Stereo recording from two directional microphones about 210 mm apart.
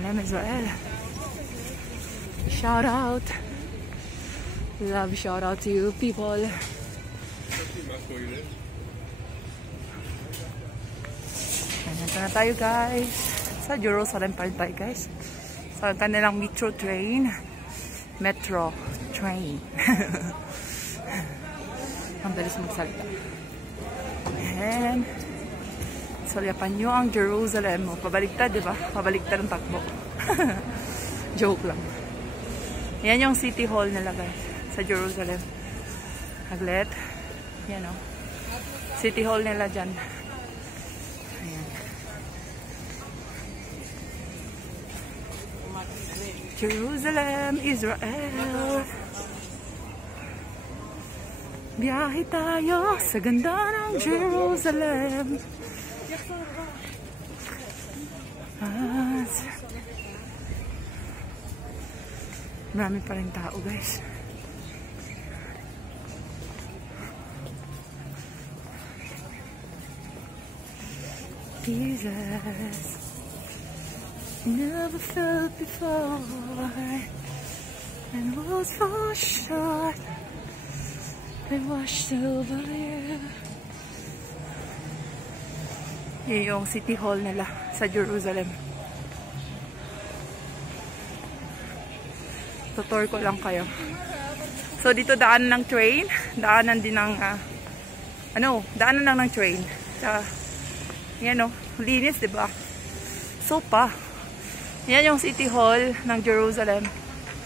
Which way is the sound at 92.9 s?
5° left (ahead or behind).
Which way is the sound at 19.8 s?
10° left (ahead or behind).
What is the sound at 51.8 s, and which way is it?
Music, 10° left (ahead or behind).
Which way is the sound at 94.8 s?
10° left (ahead or behind).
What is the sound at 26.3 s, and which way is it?
Speech, 5° left (ahead or behind).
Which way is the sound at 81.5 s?
20° left (ahead or behind).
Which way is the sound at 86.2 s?
10° left (ahead or behind).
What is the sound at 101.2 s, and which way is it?
Speech, 10° left (ahead or behind).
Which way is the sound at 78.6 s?
10° left (ahead or behind).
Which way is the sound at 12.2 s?
10° left (ahead or behind).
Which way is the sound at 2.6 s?
15° left (ahead or behind).